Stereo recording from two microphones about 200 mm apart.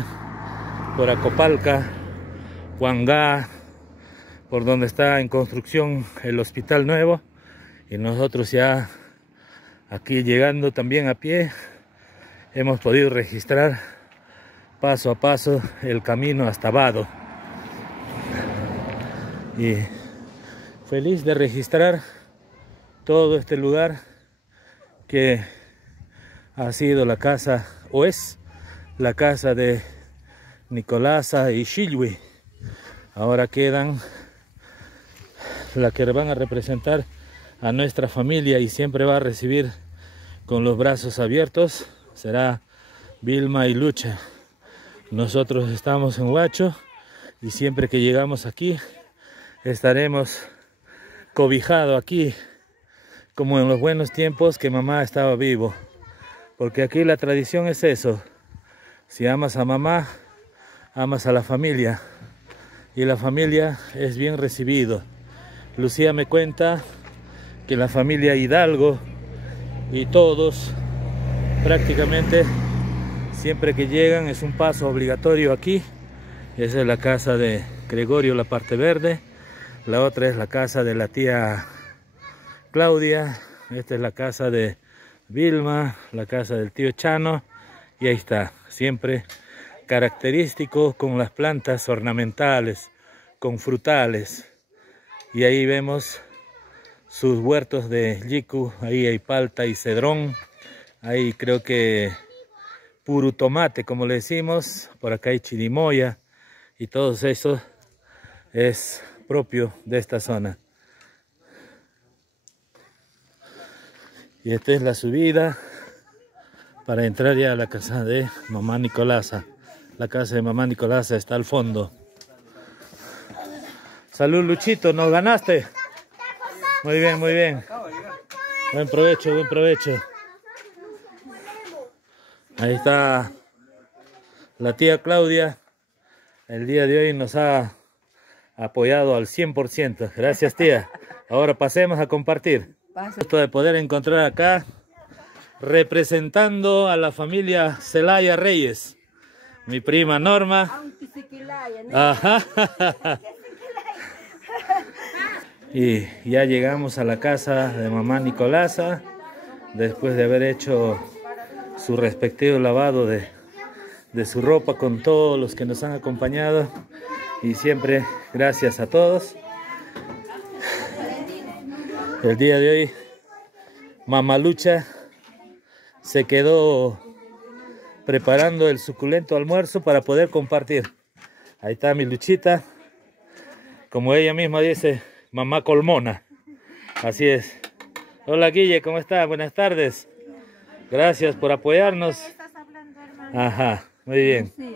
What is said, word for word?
por Acopalca, Huangá, por donde está en construcción el hospital nuevo, y nosotros ya aquí llegando también a pie hemos podido registrar paso a paso el camino hasta Vado, y feliz de registrar todo este lugar que ha sido la casa, o es la casa de Nicolasa y Shilwi. Ahora quedan la que van a representar a nuestra familia y siempre va a recibir con los brazos abiertos, será Vilma y Lucha. Nosotros estamos en Huacho y siempre que llegamos aquí estaremos cobijados aquí, como en los buenos tiempos que mamá estaba vivo, porque aquí la tradición es eso: si amas a mamá, amas a la familia, y la familia es bien recibido. Lucía me cuenta que la familia Hidalgo y todos prácticamente siempre que llegan es un paso obligatorio aquí. Esa es la casa de Gregorio, la parte verde. La otra es la casa de la tía Claudia. Esta es la casa de Vilma, la casa del tío Chano, y ahí está, siempre característico con las plantas ornamentales, con frutales. Y ahí vemos sus huertos de yicu, ahí hay palta y cedrón, ahí creo que puro tomate como le decimos, por acá hay chirimoya, y todo eso es propio de esta zona. Y esta es la subida para entrar ya a la casa de mamá Nicolasa. La casa de mamá Nicolasa está al fondo. Salud, Luchito, nos ganaste. Muy bien, muy bien. Buen provecho, buen provecho. Ahí está la tía Claudia. El día de hoy nos ha apoyado al cien por ciento. Gracias, tía. Ahora pasemos a compartir. Gusto de poder encontrar acá representando a la familia Celaya Reyes, mi prima Norma. Ajá. Y ya llegamos a la casa de mamá Nicolasa después de haber hecho su respectivo lavado de, de su ropa con todos los que nos han acompañado, y siempre gracias a todos. El día de hoy mamá Lucha se quedó preparando el suculento almuerzo para poder compartir. Ahí está mi Luchita, como ella misma dice, mamá colmona. Así es. Hola Guille, ¿cómo está? Buenas tardes. Gracias por apoyarnos. Ajá, muy bien.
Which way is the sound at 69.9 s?
25° right (ahead or behind).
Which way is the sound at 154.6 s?
5° right (ahead or behind).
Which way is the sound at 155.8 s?
Centre (ahead or behind).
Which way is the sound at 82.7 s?
15° left (ahead or behind).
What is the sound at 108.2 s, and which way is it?
Speech, 10° right (ahead or behind).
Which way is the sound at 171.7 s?
15° right (ahead or behind).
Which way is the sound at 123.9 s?
10° right (ahead or behind).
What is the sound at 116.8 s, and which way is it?
Speech, 20° right (ahead or behind).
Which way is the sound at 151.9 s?
25° right (ahead or behind).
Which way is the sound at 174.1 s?
20° right (ahead or behind).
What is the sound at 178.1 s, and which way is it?
Speech, 15° right (ahead or behind).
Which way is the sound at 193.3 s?
10° right (ahead or behind).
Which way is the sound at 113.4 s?
15° right (ahead or behind).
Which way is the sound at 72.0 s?
20° right (ahead or behind).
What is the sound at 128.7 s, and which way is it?
Speech, 30° right (ahead or behind).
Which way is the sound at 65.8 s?
20° right (ahead or behind).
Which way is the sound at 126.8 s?
15° right (ahead or behind).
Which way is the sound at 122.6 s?
15° right (ahead or behind).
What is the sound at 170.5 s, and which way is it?
Chuckle, 15° right (ahead or behind).